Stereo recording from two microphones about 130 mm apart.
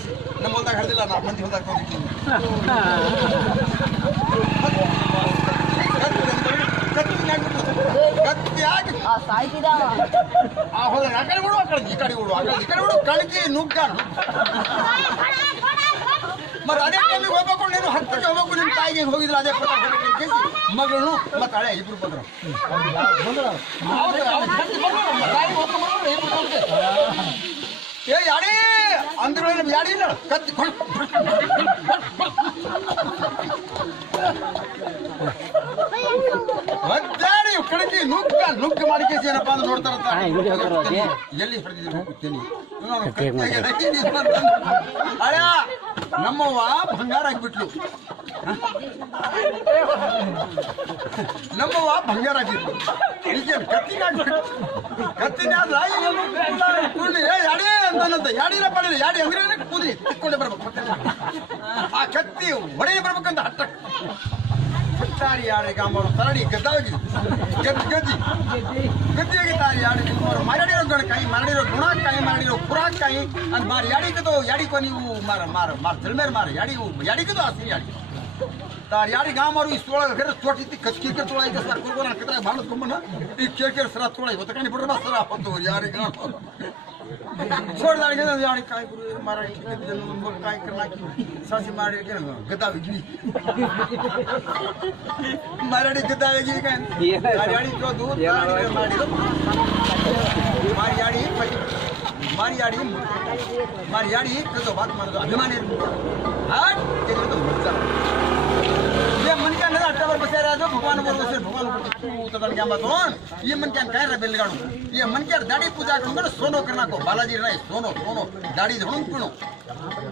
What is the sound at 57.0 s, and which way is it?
Speech, 15° left (ahead or behind).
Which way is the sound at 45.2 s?
15° left (ahead or behind).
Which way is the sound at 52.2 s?
15° left (ahead or behind).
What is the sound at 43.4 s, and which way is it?
Speech, 15° left (ahead or behind).